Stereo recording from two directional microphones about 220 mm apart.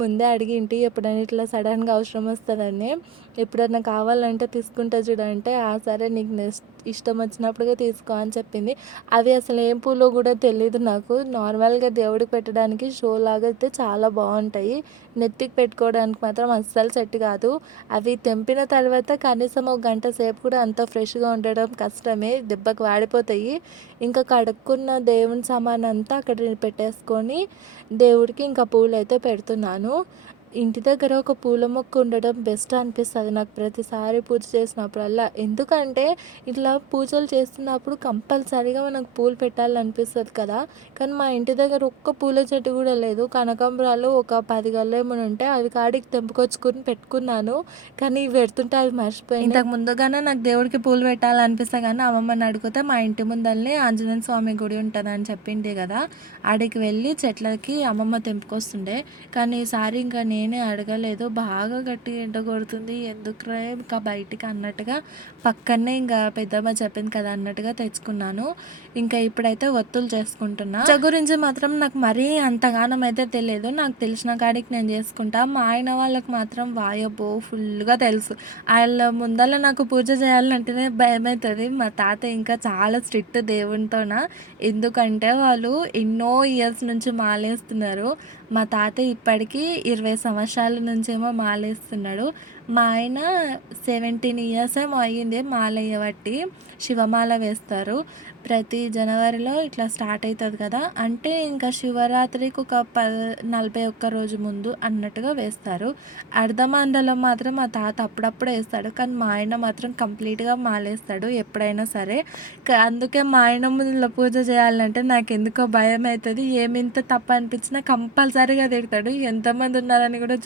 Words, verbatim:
ముందే అడిగింటి ఎప్పుడైనా ఇట్లా సడన్గా అవసరం వస్తుందని, ఎప్పుడన్నా కావాలంటే తీసుకుంటా చూడంటే ఆ సరే నీకు నెక్స్ట్ ఇష్టం వచ్చినప్పుడుగా తీసుకో అని చెప్పింది. అవి అసలు ఏం పూలో కూడా తెలియదు నాకు. నార్మల్గా దేవుడికి పెట్టడానికి షో లాగా అయితే చాలా బాగుంటాయి, నెత్తికి పెట్టుకోవడానికి మాత్రం అస్సలు సెట్ కాదు. అవి తెంపిన తర్వాత కనీసం ఒక గంట సేపు కూడా అంత ఫ్రెష్గా ఉండడం కష్టమే, దెబ్బకి వాడిపోతాయి. ఇంకా కడుక్కున్న దేవుని సామాన్ అంతా అక్కడ పెట్టేసుకొని దేవుడికి ఇంకా పూలు అయితే పెడుతున్నాను. ఇంటి దగ్గర ఒక పూల మొక్క ఉండడం బెస్ట్ అనిపిస్తుంది నాకు ప్రతిసారి పూజ చేసినప్పుడల్లా. ఎందుకంటే ఇట్లా పూజలు చేస్తున్నప్పుడు కంపల్సరీగా మనకు పూలు పెట్టాలనిపిస్తుంది కదా. కానీ మా ఇంటి దగ్గర ఒక్క పూల చెట్టు కూడా లేదు. కనకాంబరాలు ఒక పది గల్ల ఏమైనా ఉంటే అవి కాడికి తెంపుకొచ్చుకుని పెట్టుకున్నాను, కానీ పెడుతుంటే అవి మర్చిపోయి. ఇంతకు ముందుగానే నాకు దేవుడికి పూలు పెట్టాలనిపిస్తాయి, కానీ అమ్మమ్మని అడిగితే మా ఇంటి ముందల్ని ఆంజనేయ స్వామి గుడి ఉంటుందని చెప్పిండే కదా, ఆడికి వెళ్ళి చెట్లకి అమ్మమ్మ తెంపుకొస్తుండే. కానీ ఈసారి ఇంకా నేనే అడగలేదు, బాగా గట్టిగా ఎండ కొడుతుంది ఎందుకురా ఇంకా బయటికి అన్నట్టుగా పక్కనే ఇంకా పెద్దమ్మ చెప్పింది కదా అన్నట్టుగా తెచ్చుకున్నాను. ఇంకా ఇప్పుడైతే ఒత్తులు చేసుకుంటున్నా. పూజ గురించి మాత్రం నాకు మరీ అంతగానం అయితే తెలియదు, నాకు తెలిసిన కాడికి నేను చేసుకుంటా. మా ఆయన వాళ్ళకి మాత్రం వాయబో ఫుల్గా తెలుసు. వాళ్ళ ముందర నాకు పూజ చేయాలంటేనే భయం అవుతుంది. మా తాత ఇంకా చాలా స్ట్రిక్ట్ దేవునితోన, ఎందుకంటే వాళ్ళు ఎన్నో ఇయర్స్ నుంచి మాలేస్తున్నారు. మా తాత ఇప్పటికీ ఇరవై సంవత్సరాల నుంచేమో మాలేస్తున్నాడు. మా ఆయన సెవెంటీన్ ఇయర్స్ ఏమో అయ్యింది మాలయ్యబట్టి. శివమాల వేస్తారు ప్రతి జనవరిలో ఇట్లా స్టార్ట్ అవుతుంది కదా, అంటే ఇంకా శివరాత్రికి ఒక ప నలభై ఒక్క రోజు ముందు అన్నట్టుగా వేస్తారు. అర్ధమాండలం మాత్రం మా తాత అప్పుడప్పుడు వేస్తాడు, కానీ మా ఆయన మాత్రం కంప్లీట్గా మాలేస్తాడు ఎప్పుడైనా సరే. అందుకే మా ఆయన ముందు పూజ చేయాలంటే నాకు ఎందుకో భయం అవుతుంది. ఏమింత తప్ప అనిపించినా కంపల్సరీగా తిడతాడు. ఎంతమంది ఉన్నారని కూడా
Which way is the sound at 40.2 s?
35° right (ahead or behind).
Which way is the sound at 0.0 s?
35° right (ahead or behind).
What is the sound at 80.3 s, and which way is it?
A woman's voice, 35° right (ahead or behind).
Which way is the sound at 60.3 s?
40° right (ahead or behind).